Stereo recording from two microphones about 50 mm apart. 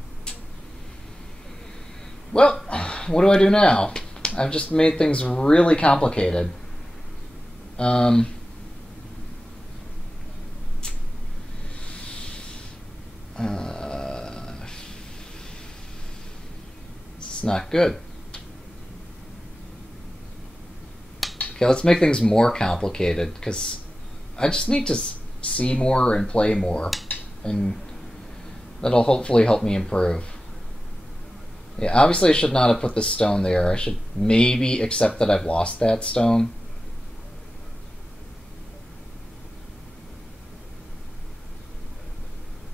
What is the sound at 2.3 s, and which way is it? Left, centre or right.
Speech, left.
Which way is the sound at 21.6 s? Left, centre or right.
Centre.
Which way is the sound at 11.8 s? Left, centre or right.
Left.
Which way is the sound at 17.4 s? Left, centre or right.
Centre.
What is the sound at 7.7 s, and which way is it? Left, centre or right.
Speech, centre.